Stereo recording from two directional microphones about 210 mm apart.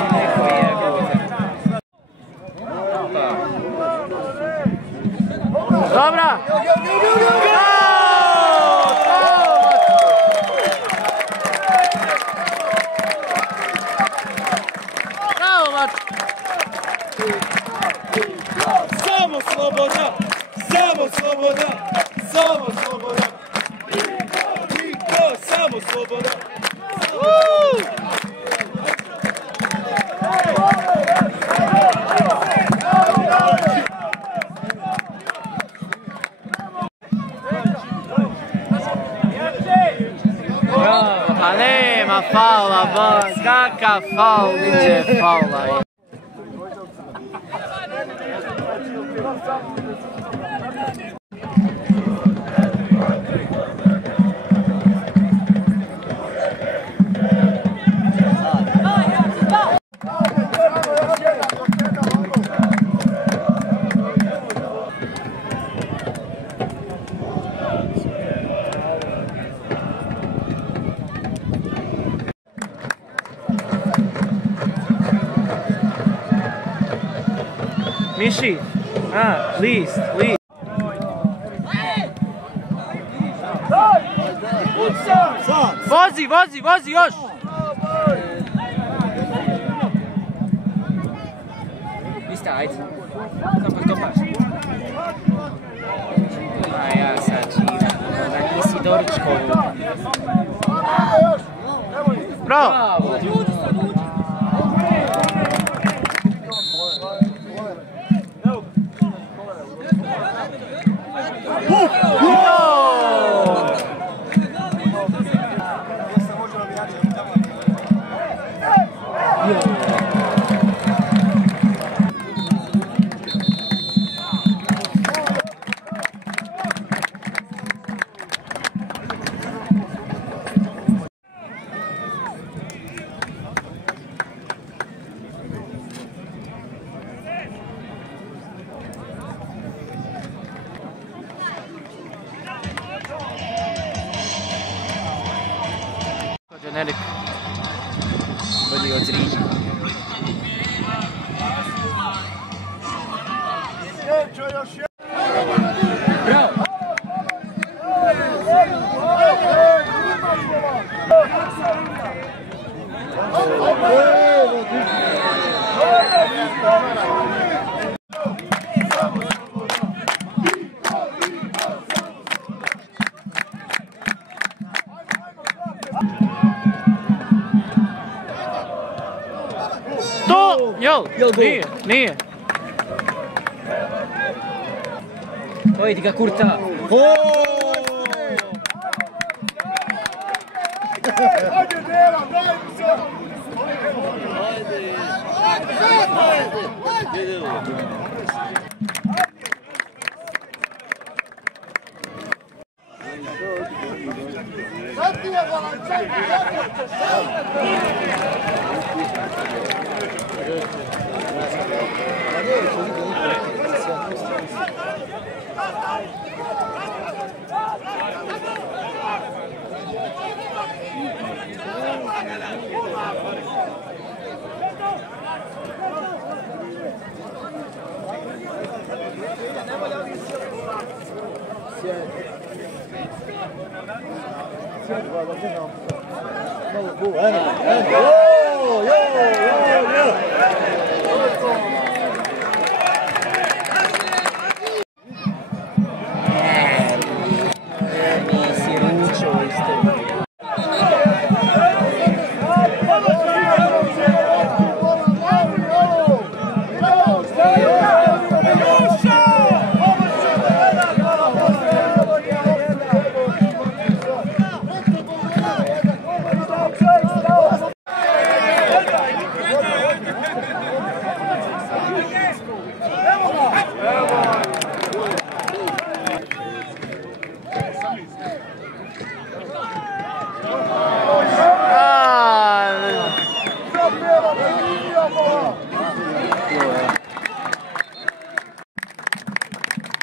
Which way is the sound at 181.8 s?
Centre (ahead or behind).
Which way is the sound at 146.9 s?
20° left (ahead or behind).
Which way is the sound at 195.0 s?
55° left (ahead or behind).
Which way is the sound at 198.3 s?
50° left (ahead or behind).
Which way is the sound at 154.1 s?
Centre (ahead or behind).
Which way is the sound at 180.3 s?
5° left (ahead or behind).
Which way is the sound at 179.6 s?
50° left (ahead or behind).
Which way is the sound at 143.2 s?
35° right (ahead or behind).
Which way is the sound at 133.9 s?
50° left (ahead or behind).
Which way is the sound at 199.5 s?
50° right (ahead or behind).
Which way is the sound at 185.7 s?
50° right (ahead or behind).